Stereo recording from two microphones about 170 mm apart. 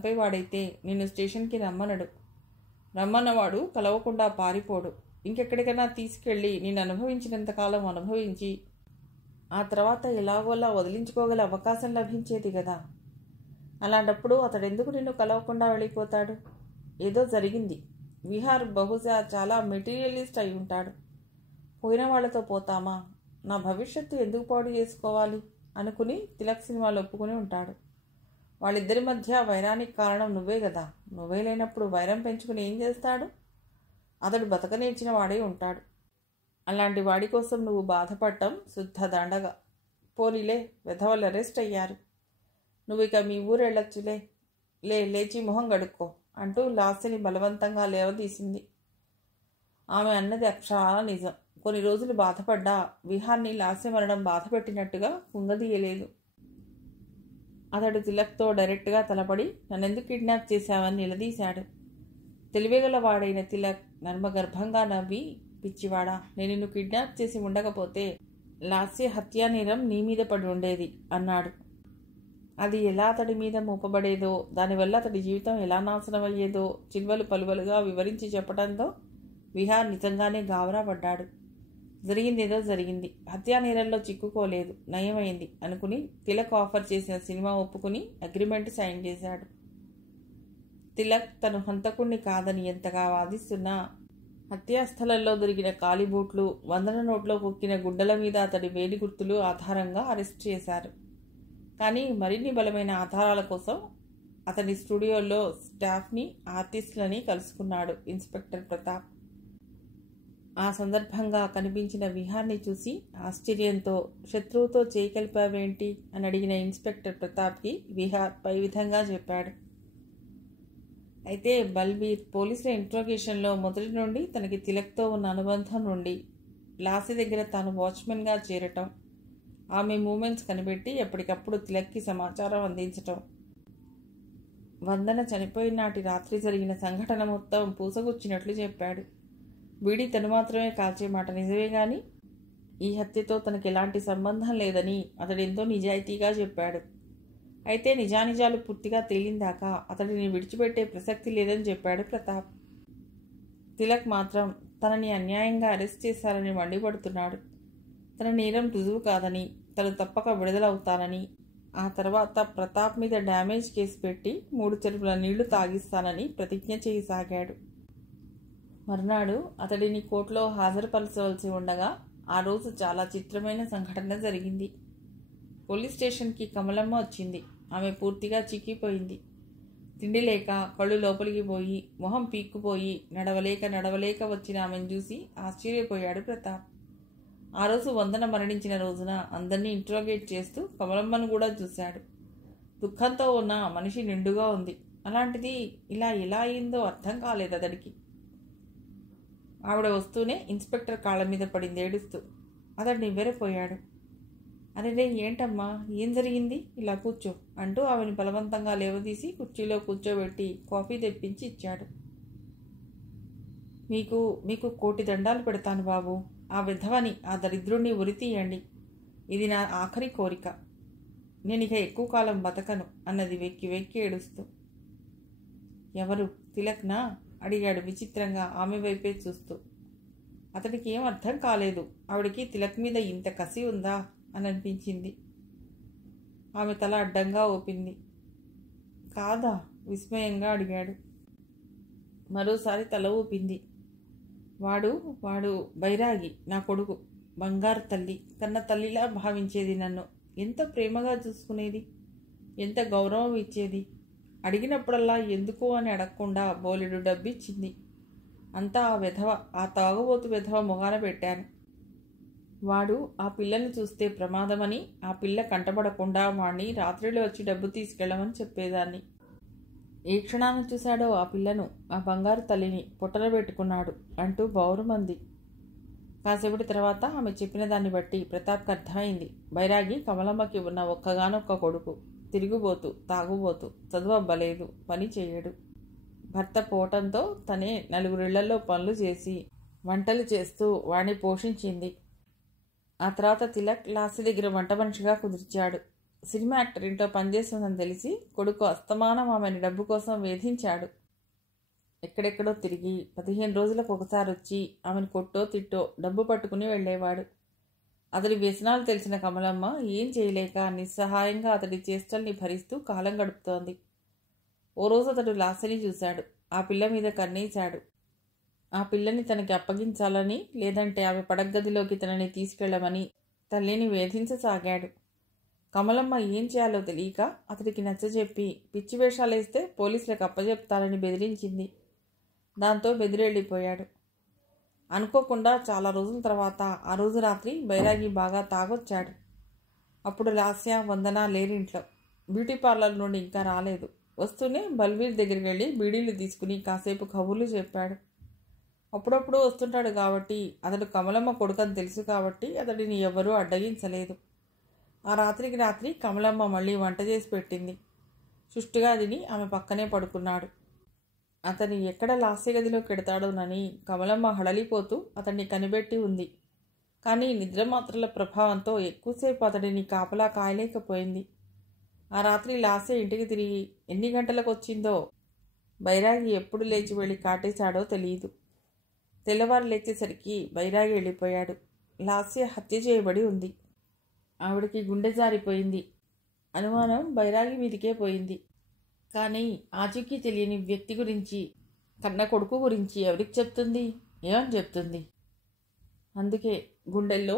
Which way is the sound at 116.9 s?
40° left (ahead or behind).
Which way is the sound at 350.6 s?
35° left (ahead or behind).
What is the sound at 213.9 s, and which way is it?
Speech, 40° left (ahead or behind).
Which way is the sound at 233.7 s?
40° left (ahead or behind).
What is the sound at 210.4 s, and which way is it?
Speech, 40° left (ahead or behind).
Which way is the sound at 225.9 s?
40° left (ahead or behind).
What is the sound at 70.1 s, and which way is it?
A woman's voice, 40° left (ahead or behind).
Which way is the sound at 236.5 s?
40° left (ahead or behind).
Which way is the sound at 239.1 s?
40° left (ahead or behind).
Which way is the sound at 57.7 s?
40° left (ahead or behind).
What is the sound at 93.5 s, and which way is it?
A woman's voice, 40° left (ahead or behind).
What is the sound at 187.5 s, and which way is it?
A woman's voice, 40° left (ahead or behind).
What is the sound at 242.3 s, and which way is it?
Speech, 40° left (ahead or behind).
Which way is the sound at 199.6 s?
40° left (ahead or behind).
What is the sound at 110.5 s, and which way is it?
A woman's voice, 40° left (ahead or behind).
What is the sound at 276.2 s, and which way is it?
Speech, 40° left (ahead or behind).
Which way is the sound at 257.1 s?
40° left (ahead or behind).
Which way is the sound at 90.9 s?
40° left (ahead or behind).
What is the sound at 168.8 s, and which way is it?
Speech, 40° left (ahead or behind).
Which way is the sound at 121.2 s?
40° left (ahead or behind).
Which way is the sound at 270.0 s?
40° left (ahead or behind).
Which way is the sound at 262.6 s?
40° left (ahead or behind).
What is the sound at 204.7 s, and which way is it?
A woman's voice, 40° left (ahead or behind).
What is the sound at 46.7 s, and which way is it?
Speech, 40° left (ahead or behind).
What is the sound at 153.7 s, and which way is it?
A woman's voice, 40° left (ahead or behind).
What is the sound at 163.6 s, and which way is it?
Speech, 40° left (ahead or behind).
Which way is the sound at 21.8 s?
40° left (ahead or behind).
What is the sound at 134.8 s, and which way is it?
Speech, 40° left (ahead or behind).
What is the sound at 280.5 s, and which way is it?
Speech, 40° left (ahead or behind).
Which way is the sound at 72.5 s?
40° left (ahead or behind).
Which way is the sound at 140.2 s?
40° left (ahead or behind).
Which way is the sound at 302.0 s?
35° left (ahead or behind).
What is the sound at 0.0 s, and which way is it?
Speech, 40° left (ahead or behind).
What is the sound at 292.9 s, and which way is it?
Speech, 35° left (ahead or behind).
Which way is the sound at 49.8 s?
40° left (ahead or behind).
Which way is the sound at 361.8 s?
35° left (ahead or behind).